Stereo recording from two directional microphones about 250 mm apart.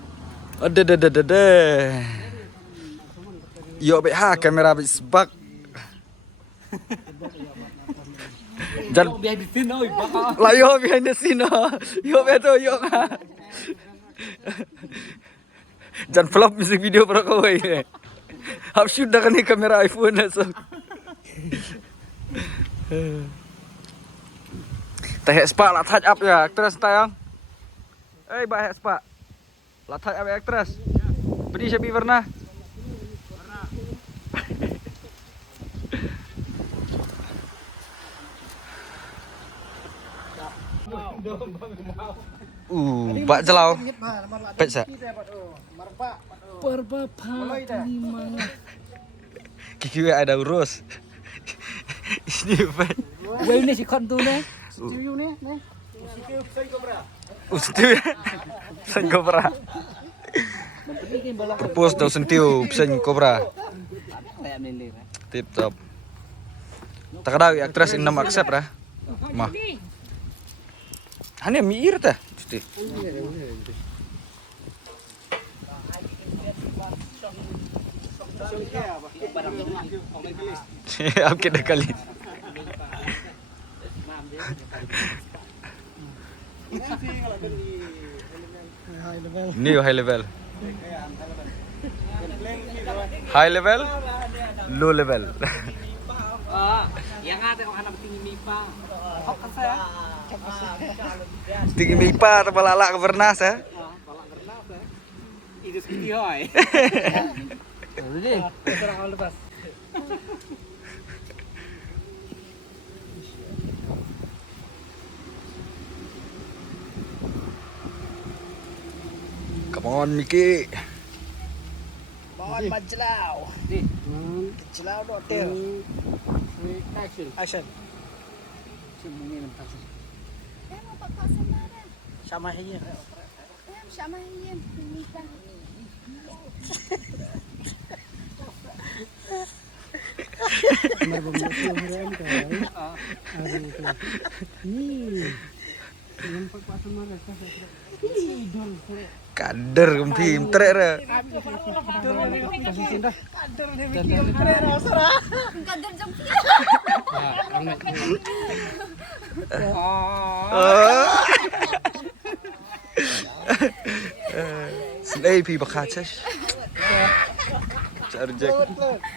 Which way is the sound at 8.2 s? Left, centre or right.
Centre.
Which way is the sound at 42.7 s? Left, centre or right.
Centre.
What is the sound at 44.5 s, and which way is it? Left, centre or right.
Speech, centre.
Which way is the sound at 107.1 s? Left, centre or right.
Left.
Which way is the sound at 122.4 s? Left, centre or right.
Left.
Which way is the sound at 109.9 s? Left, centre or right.
Left.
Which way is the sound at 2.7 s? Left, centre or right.
Centre.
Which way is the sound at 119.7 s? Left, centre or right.
Centre.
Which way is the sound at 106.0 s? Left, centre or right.
Centre.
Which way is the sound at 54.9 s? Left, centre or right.
Centre.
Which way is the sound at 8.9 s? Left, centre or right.
Centre.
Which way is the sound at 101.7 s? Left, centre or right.
Centre.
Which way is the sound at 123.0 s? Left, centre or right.
Left.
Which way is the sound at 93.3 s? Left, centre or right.
Centre.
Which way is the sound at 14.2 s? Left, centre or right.
Centre.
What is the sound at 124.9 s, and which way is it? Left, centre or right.
Speech, left.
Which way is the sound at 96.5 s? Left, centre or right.
Left.